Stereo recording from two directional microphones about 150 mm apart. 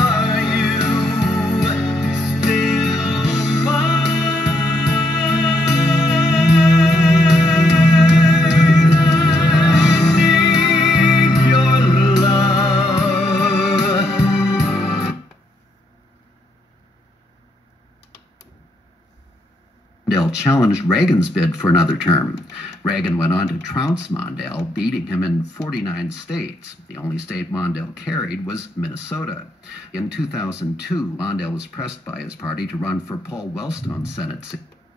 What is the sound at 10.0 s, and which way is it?
Music, 5° right (ahead or behind).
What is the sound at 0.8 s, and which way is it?
Music, 20° left (ahead or behind).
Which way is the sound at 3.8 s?
5° right (ahead or behind).